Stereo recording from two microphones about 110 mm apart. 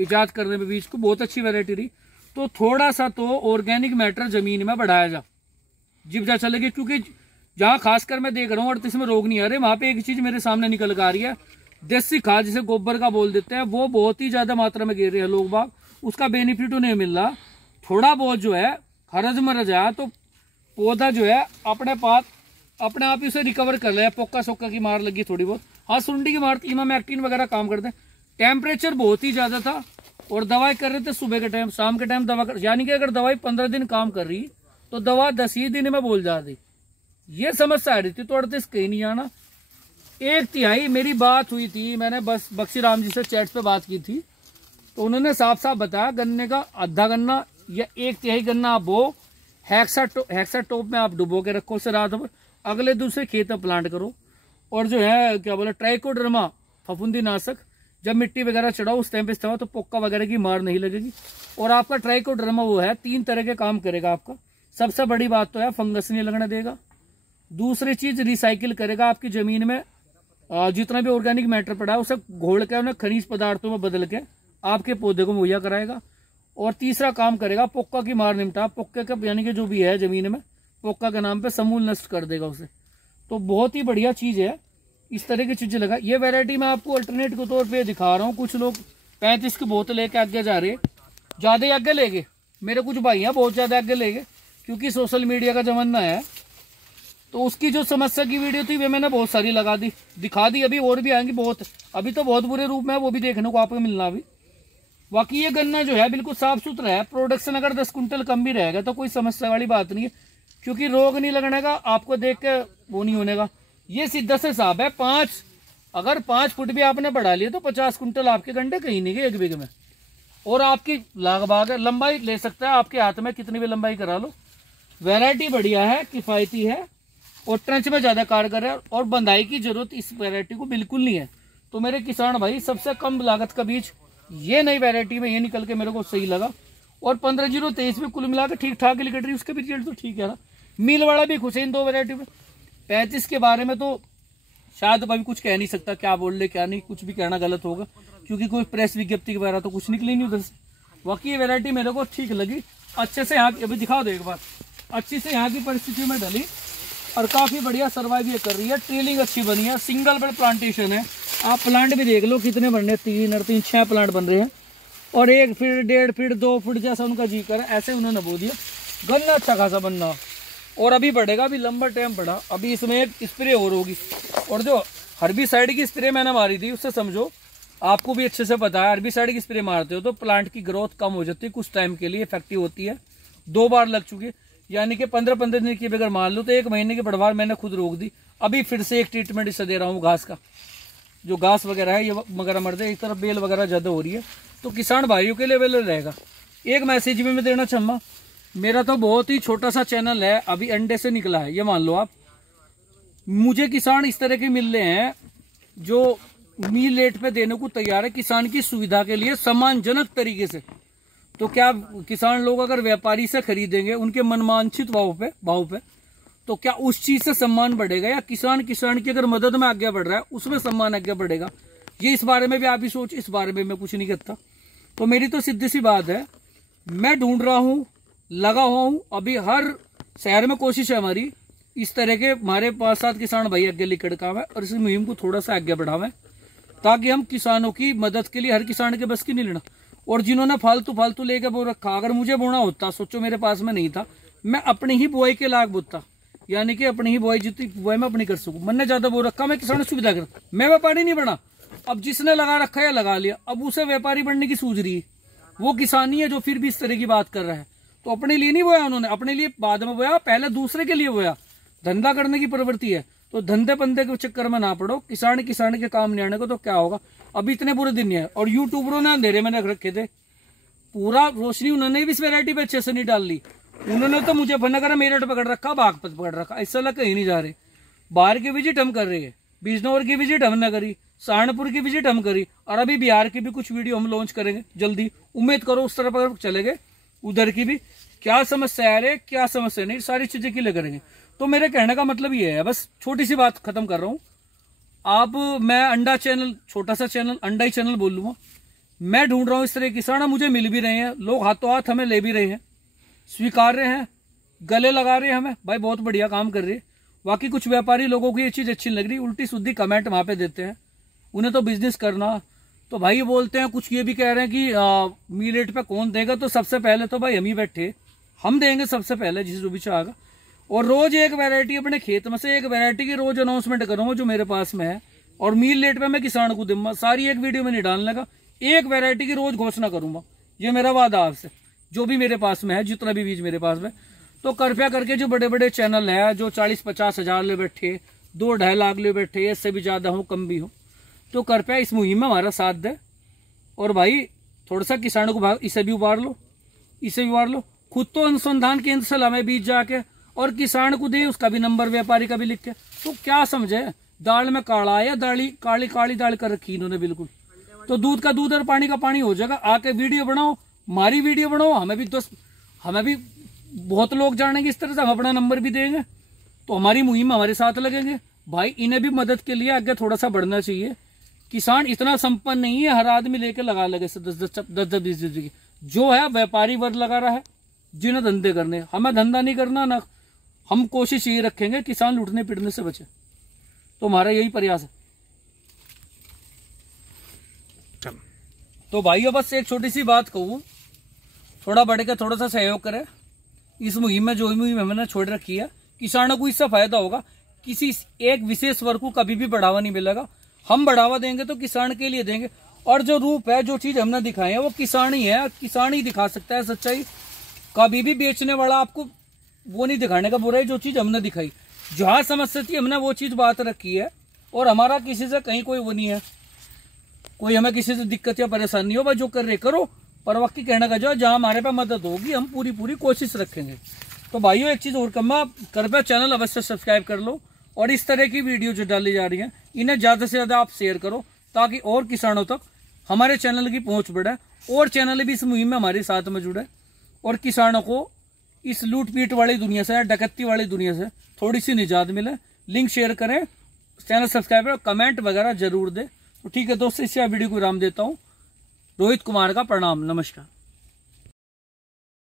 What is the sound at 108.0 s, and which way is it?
Speech, 5° left (ahead or behind).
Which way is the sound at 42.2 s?
15° left (ahead or behind).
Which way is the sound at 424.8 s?
25° left (ahead or behind).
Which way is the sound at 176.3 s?
40° left (ahead or behind).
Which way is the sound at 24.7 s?
80° left.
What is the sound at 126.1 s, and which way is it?
Speech, 25° left (ahead or behind).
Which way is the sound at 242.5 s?
25° left (ahead or behind).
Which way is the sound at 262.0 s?
25° left (ahead or behind).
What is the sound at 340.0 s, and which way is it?
Speech, 30° left (ahead or behind).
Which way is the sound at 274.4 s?
40° left (ahead or behind).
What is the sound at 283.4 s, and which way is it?
Speech, 25° left (ahead or behind).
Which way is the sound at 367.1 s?
55° left (ahead or behind).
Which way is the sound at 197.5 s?
40° left (ahead or behind).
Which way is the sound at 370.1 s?
40° left (ahead or behind).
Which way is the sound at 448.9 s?
30° left (ahead or behind).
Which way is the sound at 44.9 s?
25° left (ahead or behind).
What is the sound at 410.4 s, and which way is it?
Speech, 55° left (ahead or behind).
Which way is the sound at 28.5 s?
25° left (ahead or behind).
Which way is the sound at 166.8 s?
90° left.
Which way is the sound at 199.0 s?
20° left (ahead or behind).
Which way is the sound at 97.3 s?
30° left (ahead or behind).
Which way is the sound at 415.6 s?
50° left (ahead or behind).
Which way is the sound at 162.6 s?
80° left.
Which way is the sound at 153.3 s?
5° left (ahead or behind).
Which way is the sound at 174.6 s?
50° left (ahead or behind).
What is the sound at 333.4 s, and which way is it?
Speech, 25° left (ahead or behind).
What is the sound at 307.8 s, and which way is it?
Speech, 15° left (ahead or behind).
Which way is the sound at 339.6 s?
20° left (ahead or behind).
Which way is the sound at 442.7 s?
25° left (ahead or behind).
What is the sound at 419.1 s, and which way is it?
Speech, 40° left (ahead or behind).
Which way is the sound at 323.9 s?
30° left (ahead or behind).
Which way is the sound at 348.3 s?
20° left (ahead or behind).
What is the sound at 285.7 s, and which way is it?
Speech, 35° left (ahead or behind).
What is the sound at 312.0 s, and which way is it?
Speech, 30° left (ahead or behind).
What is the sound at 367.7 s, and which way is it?
Speech, 35° left (ahead or behind).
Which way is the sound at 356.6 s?
40° left (ahead or behind).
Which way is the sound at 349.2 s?
30° left (ahead or behind).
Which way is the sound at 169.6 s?
65° left (ahead or behind).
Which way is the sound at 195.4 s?
20° left (ahead or behind).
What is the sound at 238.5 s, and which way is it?
Speech, 25° left (ahead or behind).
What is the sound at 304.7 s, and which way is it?
Speech, 25° left (ahead or behind).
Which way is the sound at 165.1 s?
90° left.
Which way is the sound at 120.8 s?
30° left (ahead or behind).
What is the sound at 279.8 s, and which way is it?
Speech, 20° left (ahead or behind).